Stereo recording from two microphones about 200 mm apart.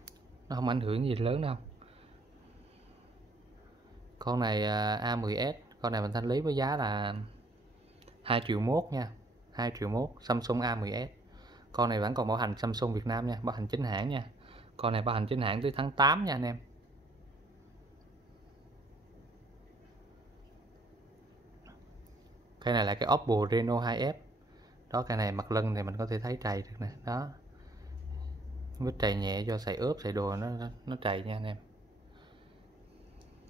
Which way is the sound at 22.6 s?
20° right (ahead or behind).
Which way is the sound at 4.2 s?
20° right (ahead or behind).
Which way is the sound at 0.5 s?
20° right (ahead or behind).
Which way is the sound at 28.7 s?
20° right (ahead or behind).